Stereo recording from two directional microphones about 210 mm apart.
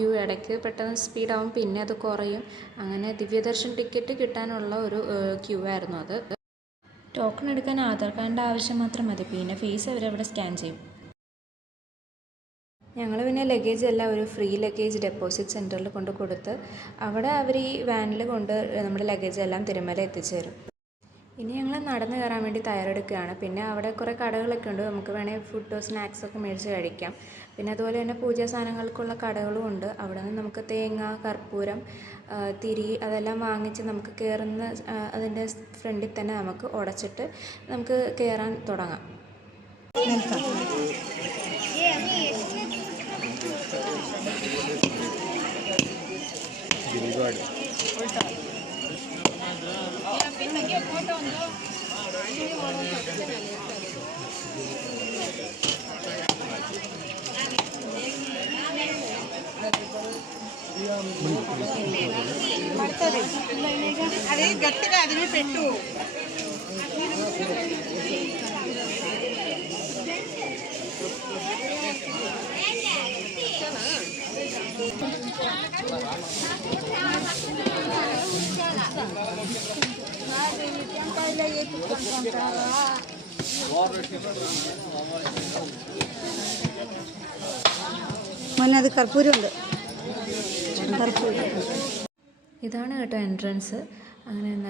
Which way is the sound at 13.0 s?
10° right (ahead or behind).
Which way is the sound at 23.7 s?
10° right (ahead or behind).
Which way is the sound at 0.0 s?
20° right (ahead or behind).